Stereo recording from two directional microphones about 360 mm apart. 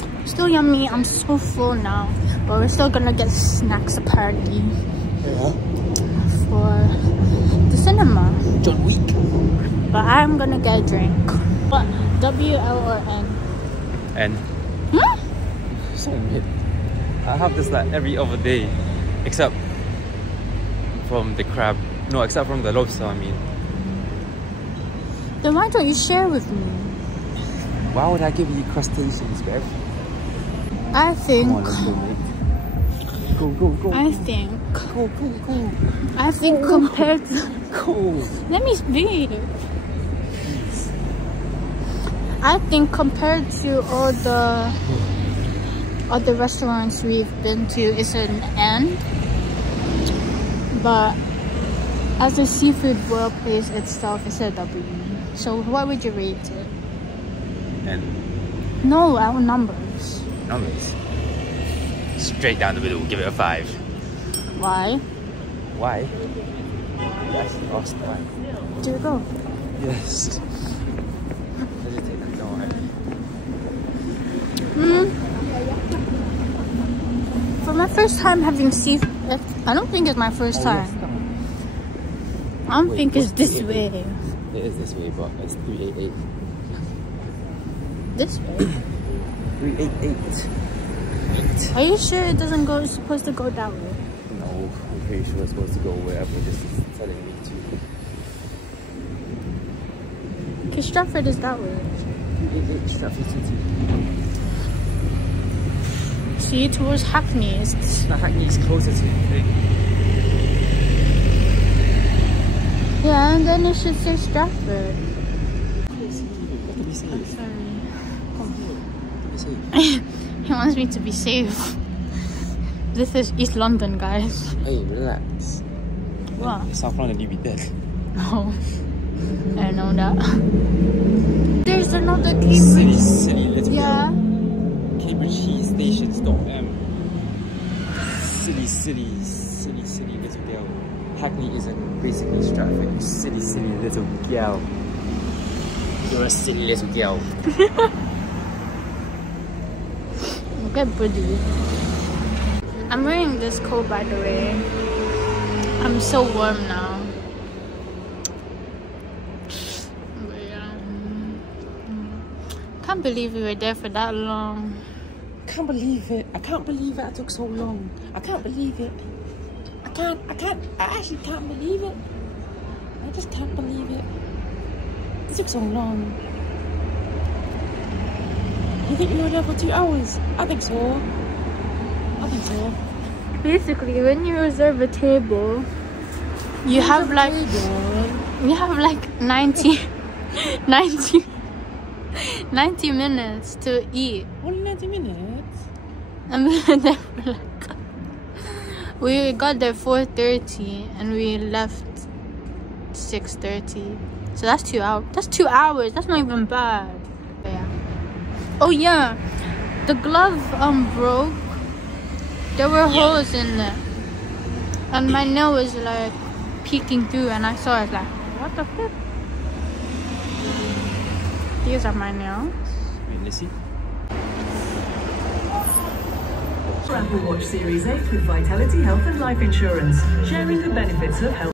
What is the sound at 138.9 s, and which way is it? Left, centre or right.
Whispering, centre.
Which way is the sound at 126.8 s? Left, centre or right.
Centre.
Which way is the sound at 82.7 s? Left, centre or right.
Centre.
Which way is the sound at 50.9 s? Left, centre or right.
Centre.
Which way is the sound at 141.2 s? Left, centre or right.
Centre.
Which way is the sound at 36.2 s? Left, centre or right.
Centre.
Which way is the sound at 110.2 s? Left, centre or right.
Centre.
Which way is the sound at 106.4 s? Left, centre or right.
Centre.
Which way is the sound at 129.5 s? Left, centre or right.
Centre.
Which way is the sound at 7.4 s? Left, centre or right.
Centre.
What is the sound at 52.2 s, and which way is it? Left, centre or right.
Speech, centre.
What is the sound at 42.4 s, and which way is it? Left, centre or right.
Speech, centre.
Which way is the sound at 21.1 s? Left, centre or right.
Centre.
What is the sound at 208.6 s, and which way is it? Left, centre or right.
Speech, centre.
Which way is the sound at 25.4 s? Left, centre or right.
Centre.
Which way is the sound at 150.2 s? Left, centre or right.
Centre.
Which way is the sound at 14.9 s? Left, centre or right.
Centre.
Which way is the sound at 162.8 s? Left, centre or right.
Centre.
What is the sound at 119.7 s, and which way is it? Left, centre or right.
A woman's voice, centre.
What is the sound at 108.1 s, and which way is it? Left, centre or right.
Speech, centre.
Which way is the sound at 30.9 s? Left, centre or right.
Centre.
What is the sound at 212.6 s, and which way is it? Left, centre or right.
Speech, centre.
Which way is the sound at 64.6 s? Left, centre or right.
Centre.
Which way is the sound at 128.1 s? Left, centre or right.
Centre.